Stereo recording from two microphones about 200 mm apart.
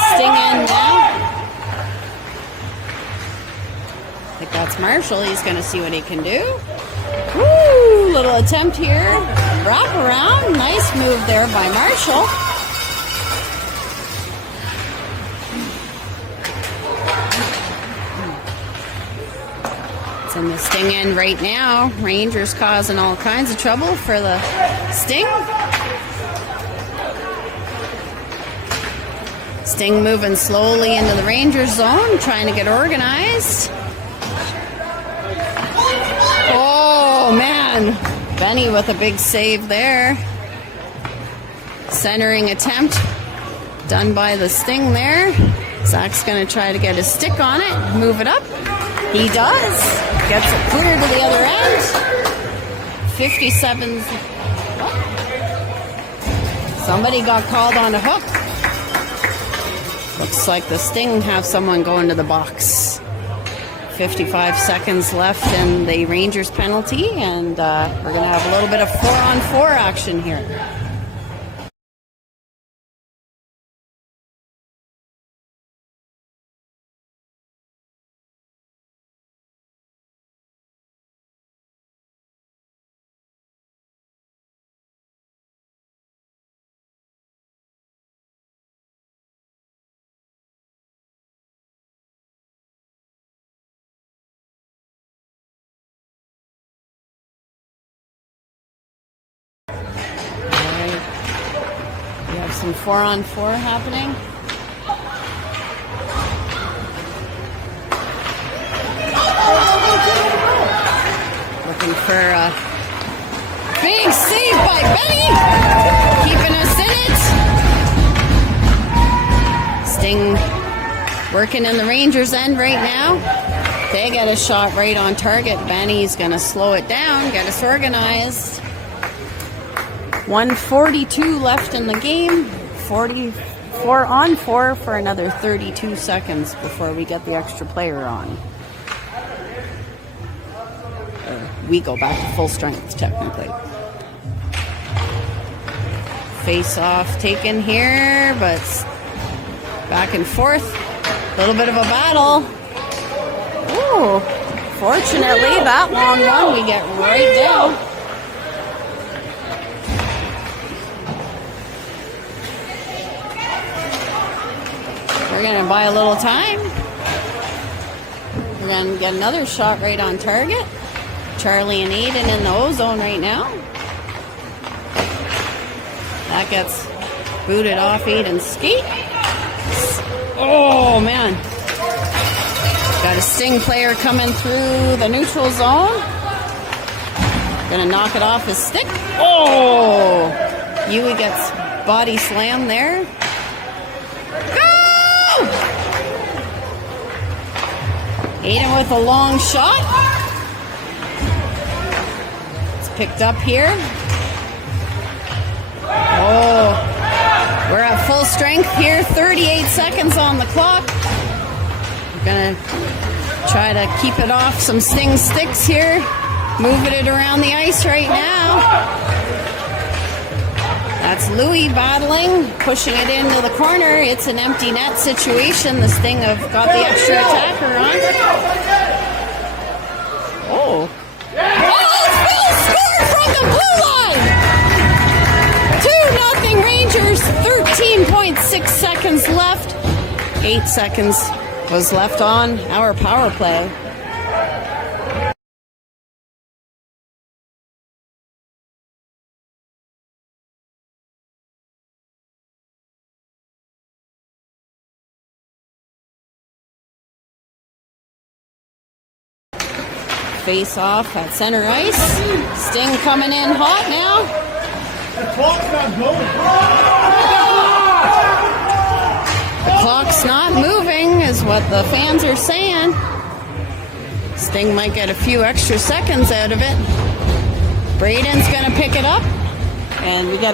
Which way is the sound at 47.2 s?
55° left (ahead or behind).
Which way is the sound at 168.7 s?
25° left (ahead or behind).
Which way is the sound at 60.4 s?
35° left (ahead or behind).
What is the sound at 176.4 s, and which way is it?
Speech, 30° left (ahead or behind).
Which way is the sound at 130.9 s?
30° left (ahead or behind).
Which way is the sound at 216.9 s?
40° left (ahead or behind).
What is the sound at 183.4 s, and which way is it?
Speech, 50° left (ahead or behind).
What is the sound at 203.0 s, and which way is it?
Speech, 30° left (ahead or behind).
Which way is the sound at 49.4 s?
15° left (ahead or behind).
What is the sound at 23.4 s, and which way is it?
Speech, 50° left (ahead or behind).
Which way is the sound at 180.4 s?
35° left (ahead or behind).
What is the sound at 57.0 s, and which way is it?
A woman's voice, 30° left (ahead or behind).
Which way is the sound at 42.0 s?
45° left (ahead or behind).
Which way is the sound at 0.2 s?
30° left (ahead or behind).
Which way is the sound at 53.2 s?
35° left (ahead or behind).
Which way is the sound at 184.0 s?
30° left (ahead or behind).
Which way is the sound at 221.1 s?
40° left (ahead or behind).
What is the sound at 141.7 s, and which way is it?
Speech, 30° left (ahead or behind).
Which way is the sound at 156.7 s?
30° left (ahead or behind).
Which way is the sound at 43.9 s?
45° left (ahead or behind).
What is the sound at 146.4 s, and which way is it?
Speech, 35° left (ahead or behind).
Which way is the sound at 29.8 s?
45° left (ahead or behind).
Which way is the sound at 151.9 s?
35° left (ahead or behind).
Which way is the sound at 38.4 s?
25° left (ahead or behind).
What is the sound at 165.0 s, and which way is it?
Speech, 30° left (ahead or behind).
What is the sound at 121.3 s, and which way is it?
Speech, 40° left (ahead or behind).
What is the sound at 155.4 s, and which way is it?
Speech, centre (ahead or behind).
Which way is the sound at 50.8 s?
15° left (ahead or behind).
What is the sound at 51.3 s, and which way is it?
A woman's voice, 30° left (ahead or behind).